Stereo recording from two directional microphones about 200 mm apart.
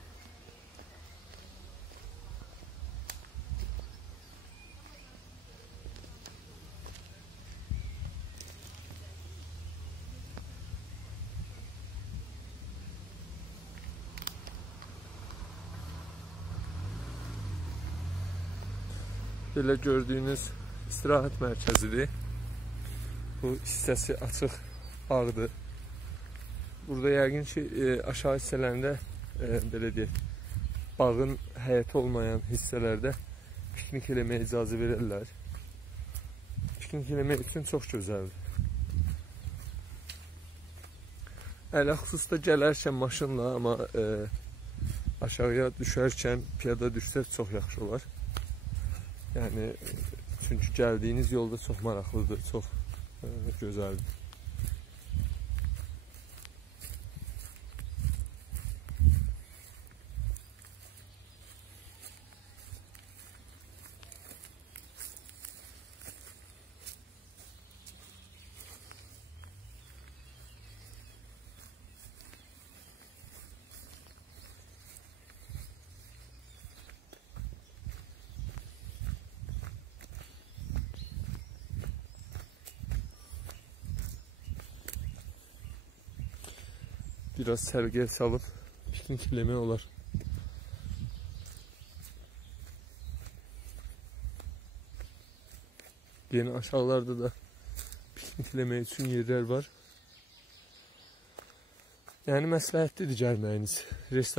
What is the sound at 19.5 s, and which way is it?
Speech, 10° left (ahead or behind).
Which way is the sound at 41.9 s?
15° right (ahead or behind).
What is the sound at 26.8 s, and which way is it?
Speech, 10° left (ahead or behind).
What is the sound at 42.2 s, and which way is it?
Speech, 10° left (ahead or behind).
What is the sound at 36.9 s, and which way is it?
Speech, 5° left (ahead or behind).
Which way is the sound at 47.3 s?
15° left (ahead or behind).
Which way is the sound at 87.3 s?
20° left (ahead or behind).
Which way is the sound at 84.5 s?
65° right (ahead or behind).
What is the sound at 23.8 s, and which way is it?
Speech, centre (ahead or behind).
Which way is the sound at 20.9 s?
10° left (ahead or behind).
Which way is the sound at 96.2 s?
15° left (ahead or behind).